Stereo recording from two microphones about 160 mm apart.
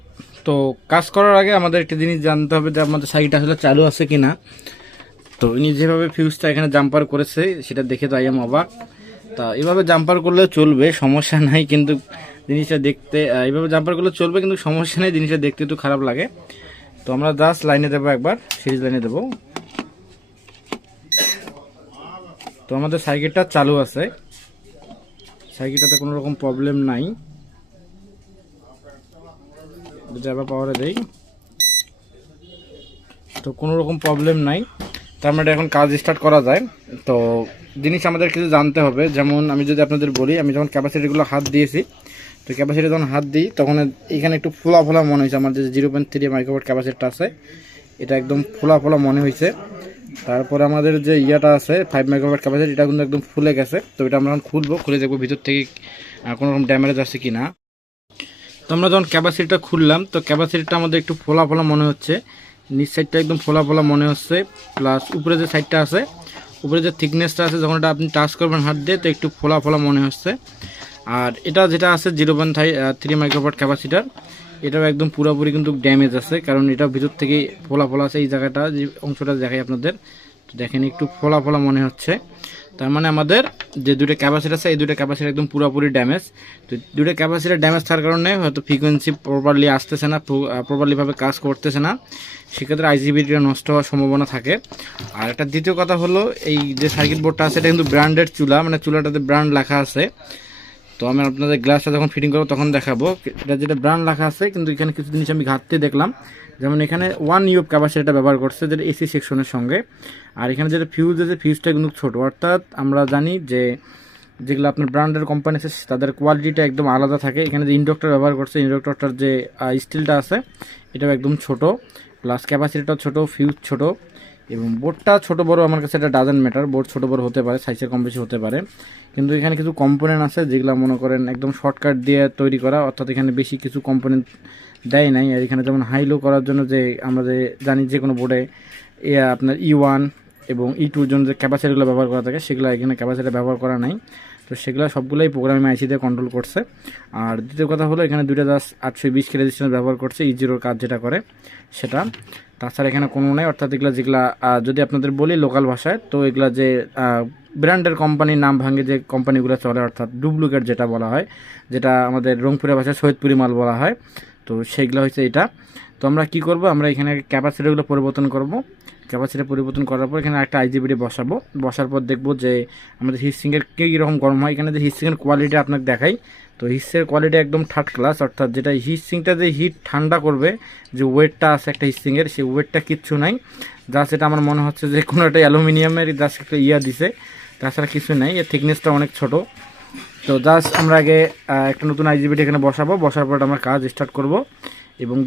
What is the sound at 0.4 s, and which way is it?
Speech, 5° left (ahead or behind).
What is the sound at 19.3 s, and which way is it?
Chopping, 5° left (ahead or behind).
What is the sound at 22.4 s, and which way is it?
Speech, 10° left (ahead or behind).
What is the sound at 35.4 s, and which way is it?
A man's voice, 10° right (ahead or behind).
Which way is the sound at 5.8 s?
15° left (ahead or behind).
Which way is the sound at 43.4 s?
10° right (ahead or behind).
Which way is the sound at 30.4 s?
10° left (ahead or behind).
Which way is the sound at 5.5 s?
35° left (ahead or behind).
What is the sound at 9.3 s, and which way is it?
Speech, 20° left (ahead or behind).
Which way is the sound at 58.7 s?
10° right (ahead or behind).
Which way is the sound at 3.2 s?
85° left.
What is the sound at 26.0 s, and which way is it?
Speech, 15° left (ahead or behind).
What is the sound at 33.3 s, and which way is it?
Speech, 10° left (ahead or behind).